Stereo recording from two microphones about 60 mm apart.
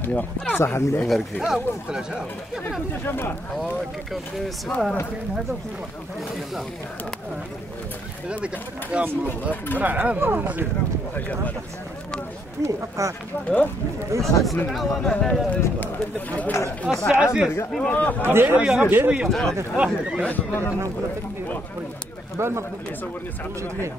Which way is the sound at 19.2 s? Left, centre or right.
Centre.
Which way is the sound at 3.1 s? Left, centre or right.
Left.